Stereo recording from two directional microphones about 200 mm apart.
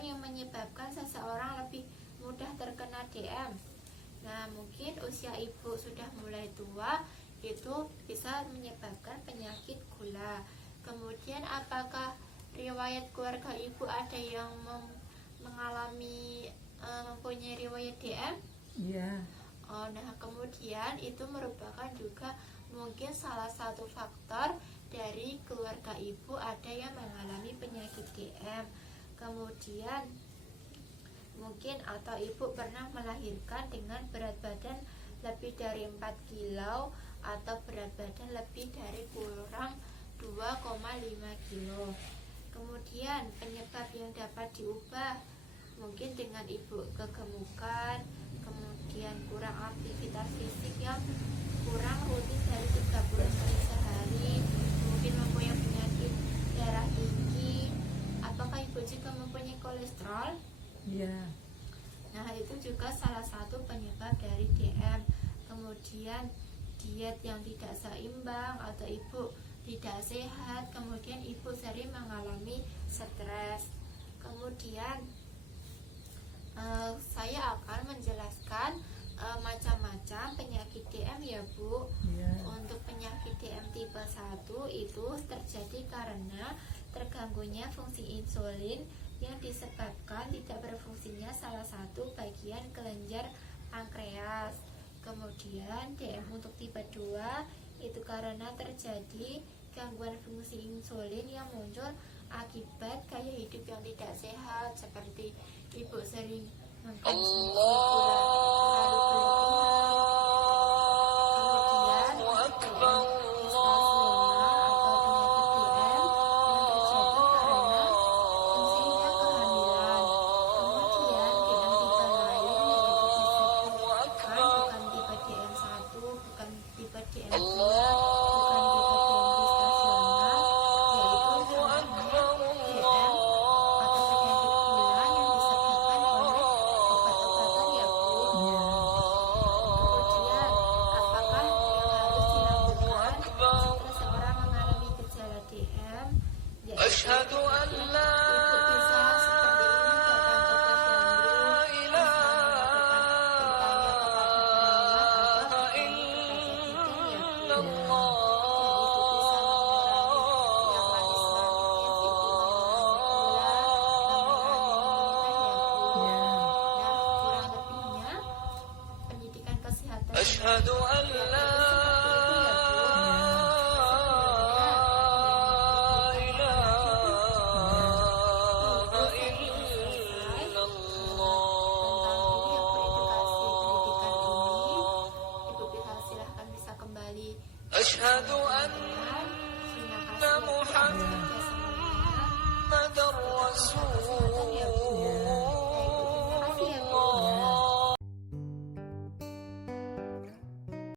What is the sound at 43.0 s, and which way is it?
A woman's voice, 5° right (ahead or behind).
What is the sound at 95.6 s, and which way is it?
A woman's voice, 5° right (ahead or behind).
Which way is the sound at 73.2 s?
Centre (ahead or behind).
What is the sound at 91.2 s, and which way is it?
A woman's voice, centre (ahead or behind).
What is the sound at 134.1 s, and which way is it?
Music, 45° right (ahead or behind).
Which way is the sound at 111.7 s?
45° right (ahead or behind).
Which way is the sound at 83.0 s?
5° right (ahead or behind).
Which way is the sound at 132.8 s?
45° right (ahead or behind).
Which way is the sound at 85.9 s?
Centre (ahead or behind).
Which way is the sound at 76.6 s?
5° right (ahead or behind).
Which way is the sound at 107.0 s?
50° right (ahead or behind).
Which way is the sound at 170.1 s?
50° right (ahead or behind).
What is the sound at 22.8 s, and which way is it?
A woman's voice, 5° right (ahead or behind).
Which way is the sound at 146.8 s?
50° right (ahead or behind).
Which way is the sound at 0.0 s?
5° right (ahead or behind).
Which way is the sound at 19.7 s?
Centre (ahead or behind).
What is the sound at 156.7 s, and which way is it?
Music, 45° right (ahead or behind).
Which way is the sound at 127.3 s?
45° right (ahead or behind).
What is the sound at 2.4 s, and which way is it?
A woman's voice, centre (ahead or behind).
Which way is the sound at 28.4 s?
Centre (ahead or behind).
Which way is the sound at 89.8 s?
Centre (ahead or behind).